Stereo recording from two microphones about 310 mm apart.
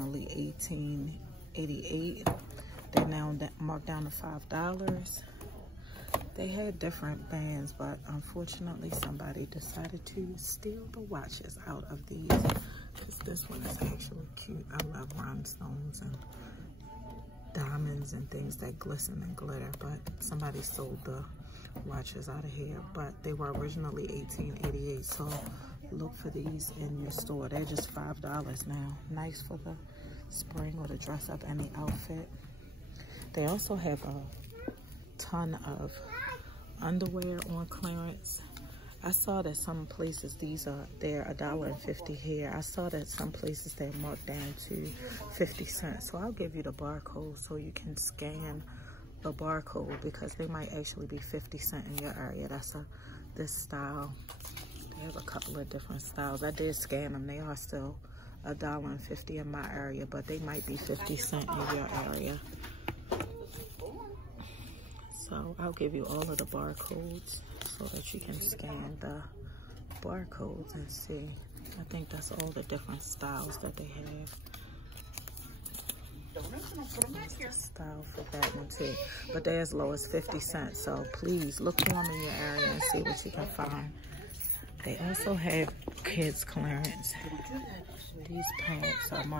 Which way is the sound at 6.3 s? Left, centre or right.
Centre.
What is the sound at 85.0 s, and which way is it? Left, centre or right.
Speech, right.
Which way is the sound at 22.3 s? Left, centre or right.
Centre.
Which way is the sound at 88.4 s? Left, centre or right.
Centre.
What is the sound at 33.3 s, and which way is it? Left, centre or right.
Speech, centre.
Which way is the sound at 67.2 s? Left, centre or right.
Centre.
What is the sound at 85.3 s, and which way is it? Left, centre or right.
Speech, centre.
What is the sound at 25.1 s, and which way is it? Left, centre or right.
Speech, centre.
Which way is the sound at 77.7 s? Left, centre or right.
Centre.